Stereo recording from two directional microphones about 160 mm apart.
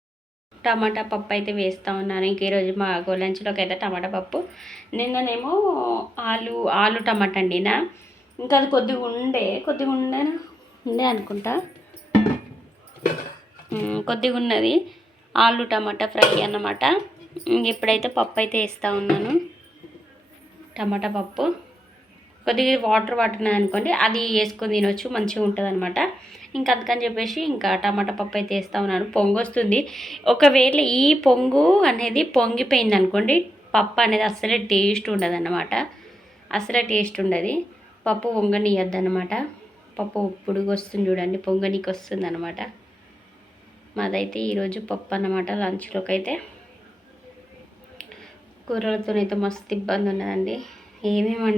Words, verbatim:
టమాటా పప్పు అయితే వేస్తూ ఉన్నాను. ఇంక ఈరోజు మా లంచ్లోకి అయితే టమాటా పప్పు. నిన్ననేమో ఆలు ఆలు టమాటా అండినా, ఇంకా అది కొద్దిగా ఉండే కొద్దిగా ఉండే ఉండే అనుకుంటా కొద్దిగా ఉన్నది ఆలు టమాటా ఫ్రై అన్నమాట. ఇప్పుడైతే పప్పు అయితే వేస్తూ ఉన్నాను, టమాటా పప్పు. కొద్దిగా వాటర్ వాటర్ అనుకోండి, అది వేసుకొని తినొచ్చు, మంచిగా ఉంటుంది అనమాట. ఇంకా అందుకని చెప్పేసి ఇంకా టమాటా పప్పు అయితే వేస్తూ ఉన్నాను. పొంగు వస్తుంది. ఒకవేళ ఈ పొంగు అనేది పొంగిపోయింది అనుకోండి, పప్పు అనేది అస్సలే టేస్ట్ ఉండదు అన్నమాట. అసలే టేస్ట్ ఉండదు. పప్పు పొంగనియద్దు అనమాట. పప్పు పొడుగు వస్తుంది చూడండి, పొంగనికి వస్తుంది అనమాట. మాదైతే ఈరోజు పప్పు అన్నమాట. లంచ్లోకి అయితే కూరలతోనైతే మస్తు ఇబ్బంది ఉన్నదండి. ఏమేమి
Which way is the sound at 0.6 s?
Centre (ahead or behind).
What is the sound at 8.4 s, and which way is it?
A woman's voice, 20° left (ahead or behind).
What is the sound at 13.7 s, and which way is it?
A woman's voice, 10° left (ahead or behind).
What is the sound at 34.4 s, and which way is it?
A woman's voice, centre (ahead or behind).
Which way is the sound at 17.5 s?
Centre (ahead or behind).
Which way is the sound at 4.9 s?
15° left (ahead or behind).